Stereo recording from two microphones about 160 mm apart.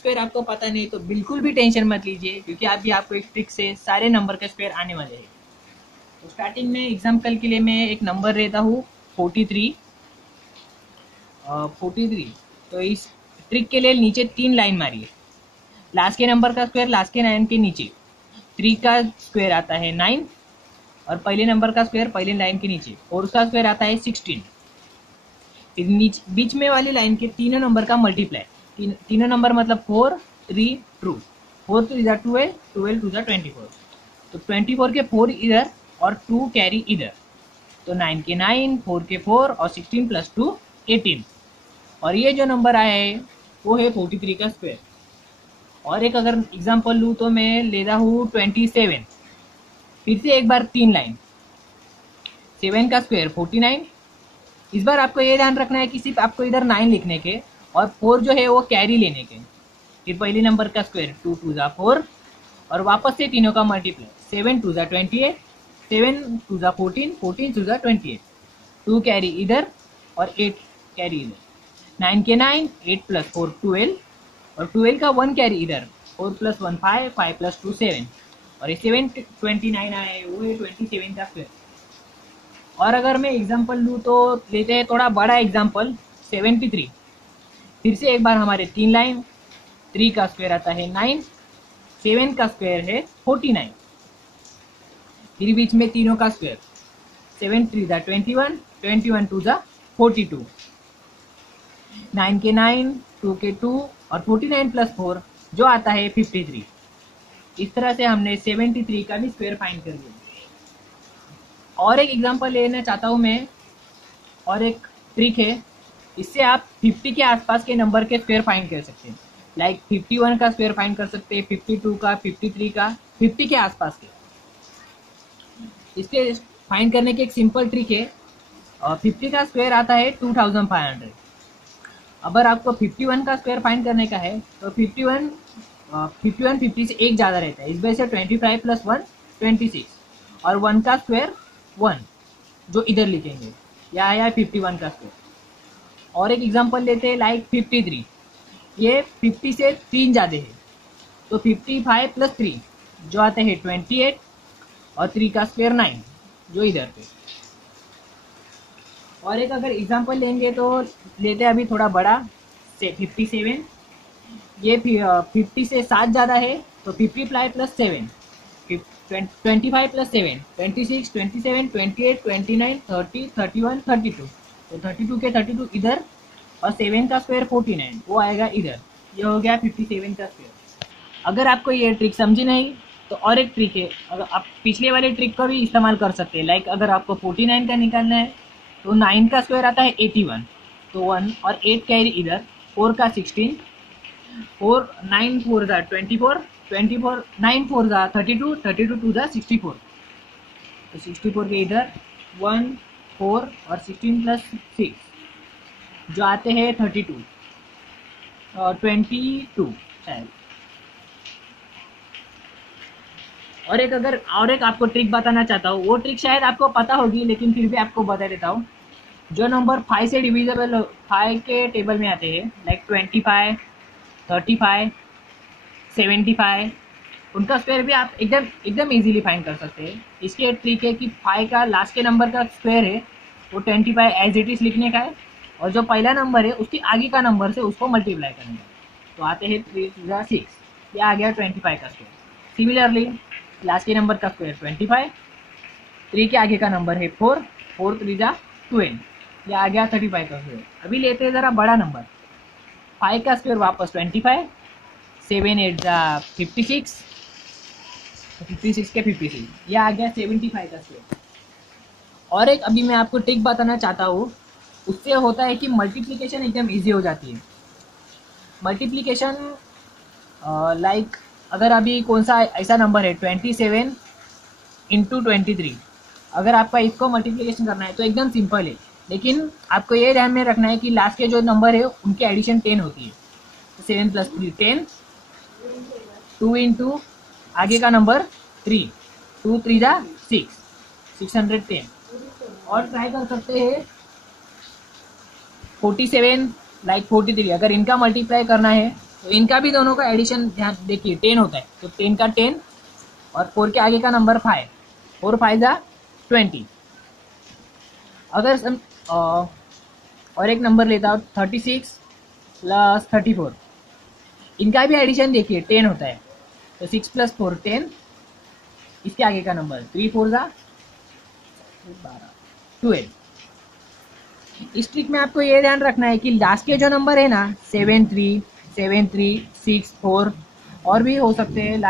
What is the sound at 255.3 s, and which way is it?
A woman's voice, 10° right (ahead or behind).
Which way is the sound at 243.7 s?
15° right (ahead or behind).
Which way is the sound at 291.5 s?
20° left (ahead or behind).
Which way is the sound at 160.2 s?
25° left (ahead or behind).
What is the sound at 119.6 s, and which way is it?
Speech, 15° left (ahead or behind).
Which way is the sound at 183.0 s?
15° right (ahead or behind).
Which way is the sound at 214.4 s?
Centre (ahead or behind).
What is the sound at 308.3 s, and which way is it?
A woman's voice, 10° left (ahead or behind).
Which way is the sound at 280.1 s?
10° left (ahead or behind).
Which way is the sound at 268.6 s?
10° right (ahead or behind).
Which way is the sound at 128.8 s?
15° left (ahead or behind).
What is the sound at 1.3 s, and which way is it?
Speech, 5° left (ahead or behind).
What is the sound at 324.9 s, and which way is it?
A woman's voice, 15° left (ahead or behind).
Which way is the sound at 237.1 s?
10° right (ahead or behind).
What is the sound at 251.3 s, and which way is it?
A woman's voice, 10° right (ahead or behind).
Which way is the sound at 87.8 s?
10° left (ahead or behind).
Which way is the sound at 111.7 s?
10° left (ahead or behind).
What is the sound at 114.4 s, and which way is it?
Speech, 15° left (ahead or behind).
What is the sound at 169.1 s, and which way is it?
A woman's voice, 20° left (ahead or behind).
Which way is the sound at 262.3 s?
20° left (ahead or behind).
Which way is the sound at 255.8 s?
5° left (ahead or behind).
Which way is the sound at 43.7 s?
30° left (ahead or behind).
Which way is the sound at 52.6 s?
5° left (ahead or behind).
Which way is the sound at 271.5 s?
25° right (ahead or behind).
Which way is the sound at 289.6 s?
10° left (ahead or behind).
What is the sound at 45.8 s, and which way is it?
A woman's voice, 10° left (ahead or behind).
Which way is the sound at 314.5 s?
20° left (ahead or behind).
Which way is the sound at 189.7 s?
10° right (ahead or behind).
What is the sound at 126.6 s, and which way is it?
Speech, 35° left (ahead or behind).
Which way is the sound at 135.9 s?
20° left (ahead or behind).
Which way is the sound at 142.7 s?
25° left (ahead or behind).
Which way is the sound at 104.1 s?
20° left (ahead or behind).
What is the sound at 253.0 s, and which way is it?
A woman's voice, 15° right (ahead or behind).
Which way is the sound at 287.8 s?
15° left (ahead or behind).